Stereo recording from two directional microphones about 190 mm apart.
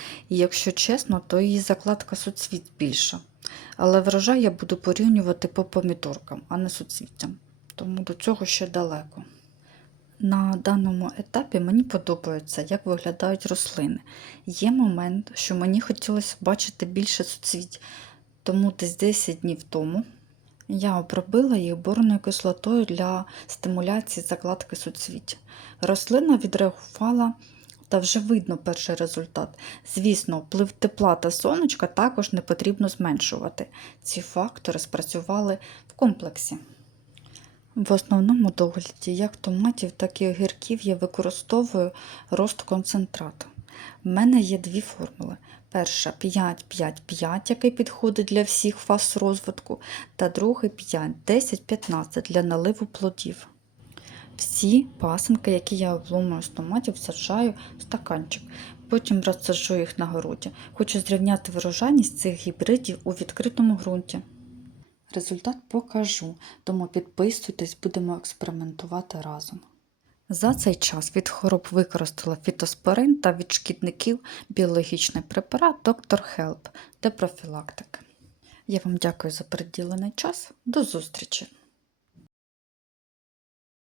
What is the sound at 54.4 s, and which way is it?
Speech, 45° right (ahead or behind).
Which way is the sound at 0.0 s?
45° right (ahead or behind).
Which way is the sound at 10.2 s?
45° right (ahead or behind).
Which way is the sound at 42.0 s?
35° right (ahead or behind).